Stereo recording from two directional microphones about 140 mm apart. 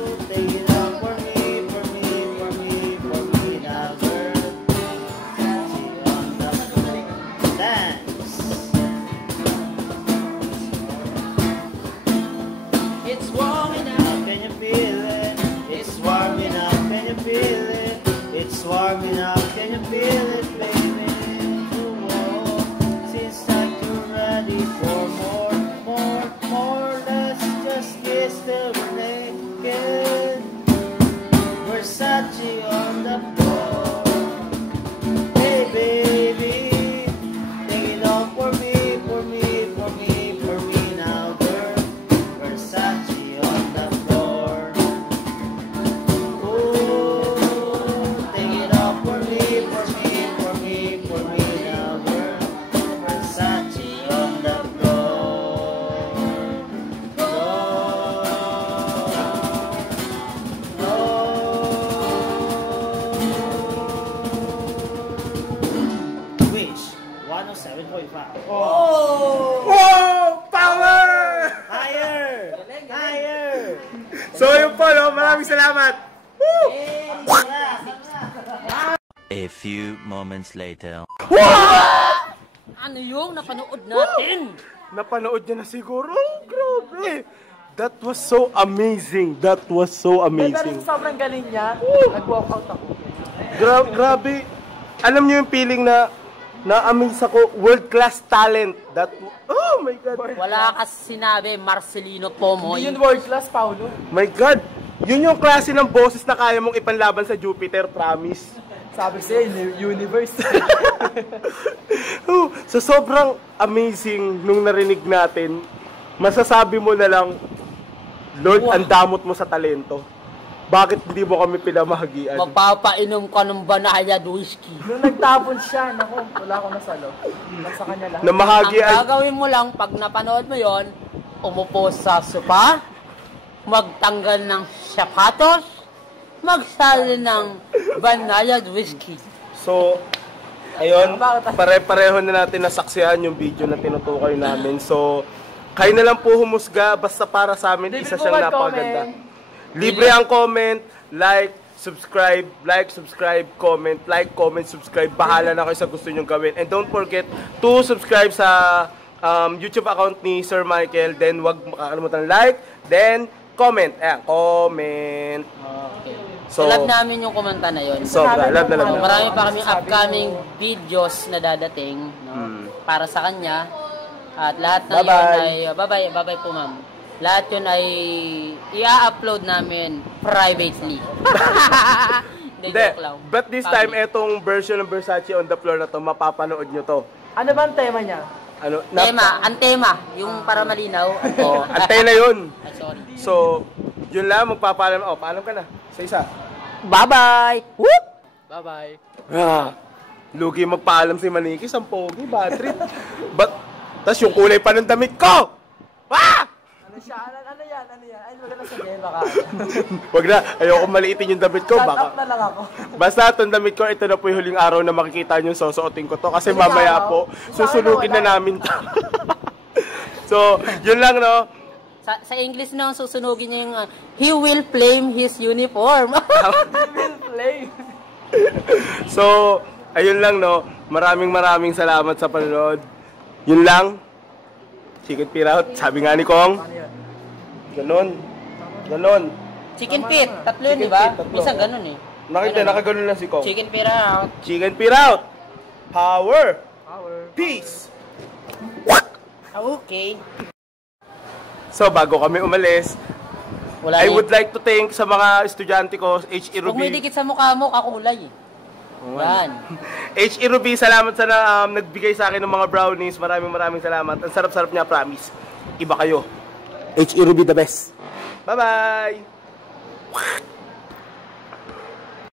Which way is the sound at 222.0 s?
30° left (ahead or behind).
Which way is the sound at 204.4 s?
5° right (ahead or behind).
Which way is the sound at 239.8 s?
35° left (ahead or behind).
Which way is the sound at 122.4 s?
30° left (ahead or behind).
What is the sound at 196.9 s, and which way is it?
Speech, 15° left (ahead or behind).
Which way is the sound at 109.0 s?
15° left (ahead or behind).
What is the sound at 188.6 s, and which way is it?
Speech, 10° right (ahead or behind).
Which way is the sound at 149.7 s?
5° right (ahead or behind).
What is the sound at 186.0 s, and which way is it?
A man's voice, 5° right (ahead or behind).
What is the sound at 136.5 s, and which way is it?
A woman's voice, 25° left (ahead or behind).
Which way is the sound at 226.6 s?
30° left (ahead or behind).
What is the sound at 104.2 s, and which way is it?
A man's voice, 10° right (ahead or behind).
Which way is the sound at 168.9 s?
30° left (ahead or behind).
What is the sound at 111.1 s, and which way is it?
Speech, centre (ahead or behind).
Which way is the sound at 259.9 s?
Centre (ahead or behind).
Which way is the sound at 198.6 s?
5° left (ahead or behind).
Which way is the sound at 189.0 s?
25° left (ahead or behind).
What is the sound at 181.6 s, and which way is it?
Snicker, 30° left (ahead or behind).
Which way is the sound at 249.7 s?
35° left (ahead or behind).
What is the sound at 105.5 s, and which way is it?
A man's voice, centre (ahead or behind).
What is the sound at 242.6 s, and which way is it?
A man's voice, 10° right (ahead or behind).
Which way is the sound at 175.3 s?
30° left (ahead or behind).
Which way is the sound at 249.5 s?
35° left (ahead or behind).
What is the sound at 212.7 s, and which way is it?
A man's voice, 5° left (ahead or behind).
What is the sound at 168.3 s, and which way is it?
Speech, 5° right (ahead or behind).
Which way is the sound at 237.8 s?
5° right (ahead or behind).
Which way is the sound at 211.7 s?
10° left (ahead or behind).